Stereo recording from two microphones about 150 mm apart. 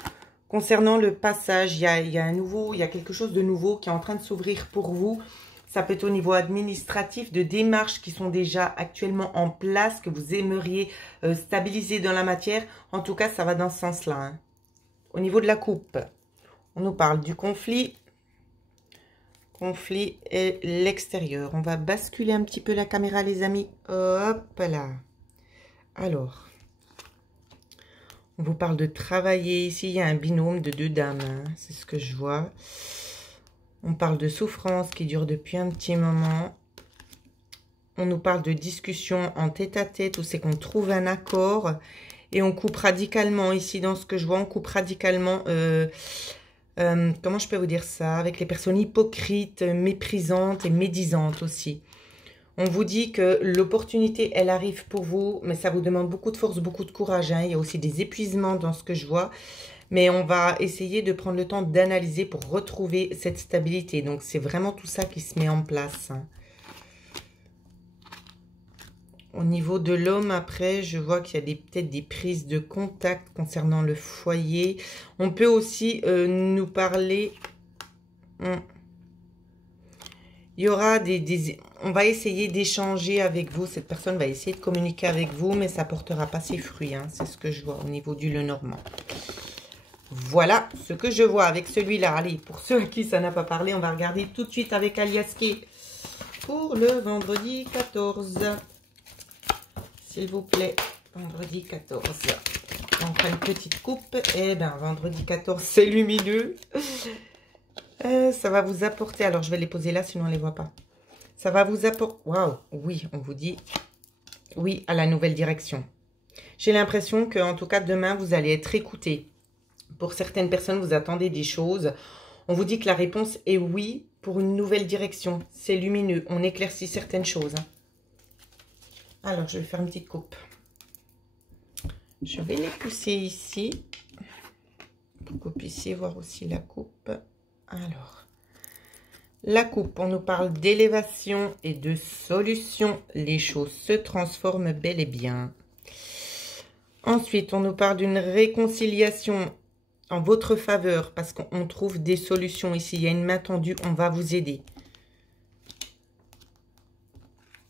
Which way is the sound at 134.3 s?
10° right (ahead or behind).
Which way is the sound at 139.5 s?
5° right (ahead or behind).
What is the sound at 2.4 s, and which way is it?
Speech, 20° left (ahead or behind).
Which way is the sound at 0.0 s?
15° right (ahead or behind).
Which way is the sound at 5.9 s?
5° right (ahead or behind).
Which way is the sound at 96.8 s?
35° left (ahead or behind).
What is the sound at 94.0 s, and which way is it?
Speech, 50° left (ahead or behind).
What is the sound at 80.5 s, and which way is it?
A woman's voice, centre (ahead or behind).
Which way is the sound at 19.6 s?
5° right (ahead or behind).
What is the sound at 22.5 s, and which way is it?
A woman's voice, 30° right (ahead or behind).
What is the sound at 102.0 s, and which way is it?
Typewriter, 90° left.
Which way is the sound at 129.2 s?
20° right (ahead or behind).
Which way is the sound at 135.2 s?
Centre (ahead or behind).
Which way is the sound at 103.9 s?
35° left (ahead or behind).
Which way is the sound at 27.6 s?
5° right (ahead or behind).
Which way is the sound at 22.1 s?
25° right (ahead or behind).